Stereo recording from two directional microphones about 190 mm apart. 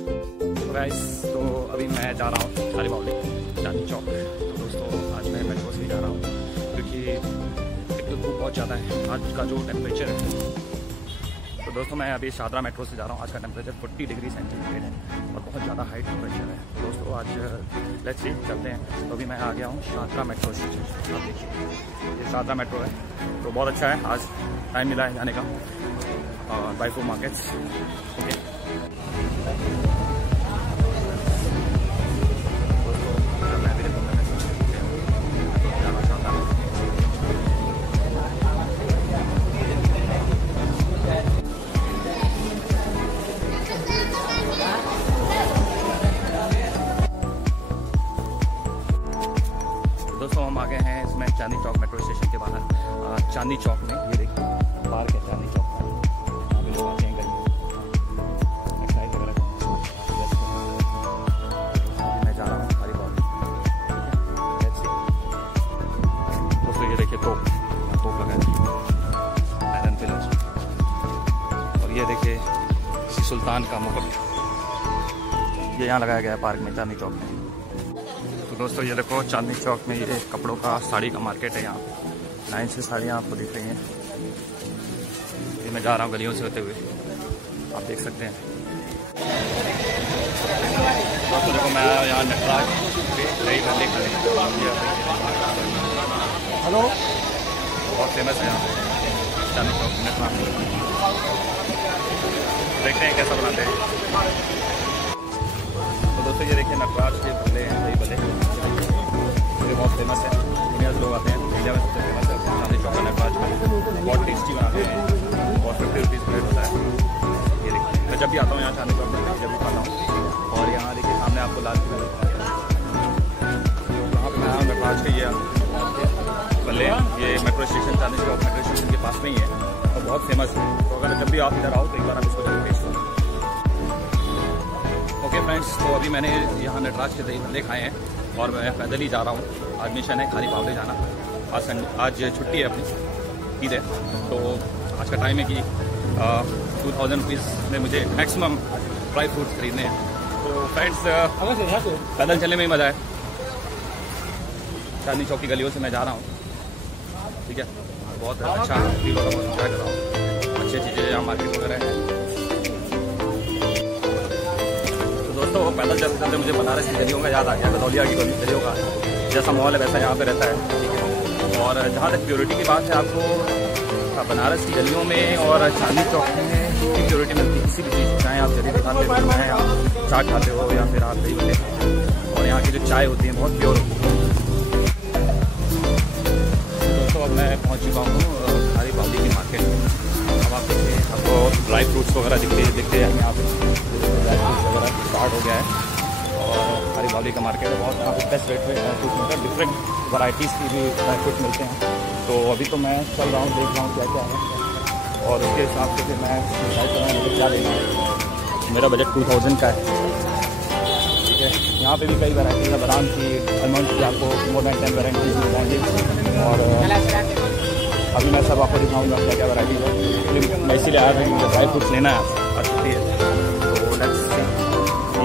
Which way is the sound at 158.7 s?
Centre (ahead or behind).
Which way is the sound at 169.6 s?
10° left (ahead or behind).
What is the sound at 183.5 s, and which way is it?
Speech, centre (ahead or behind).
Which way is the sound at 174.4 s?
5° left (ahead or behind).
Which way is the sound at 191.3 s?
Centre (ahead or behind).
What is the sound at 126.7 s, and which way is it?
Music, centre (ahead or behind).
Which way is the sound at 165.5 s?
Centre (ahead or behind).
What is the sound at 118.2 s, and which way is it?
Speech, 15° left (ahead or behind).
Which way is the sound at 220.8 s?
30° left (ahead or behind).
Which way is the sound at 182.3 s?
5° left (ahead or behind).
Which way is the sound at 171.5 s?
Centre (ahead or behind).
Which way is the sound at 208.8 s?
30° left (ahead or behind).